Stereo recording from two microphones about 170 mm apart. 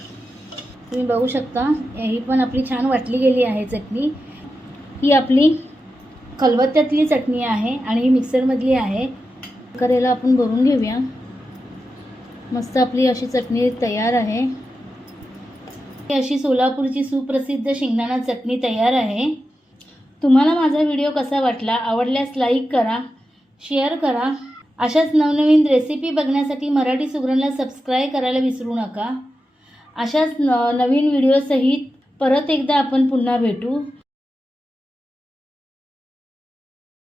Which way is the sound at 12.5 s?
20° left (ahead or behind).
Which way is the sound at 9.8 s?
15° left (ahead or behind).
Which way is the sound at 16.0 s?
5° right (ahead or behind).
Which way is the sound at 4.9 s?
15° left (ahead or behind).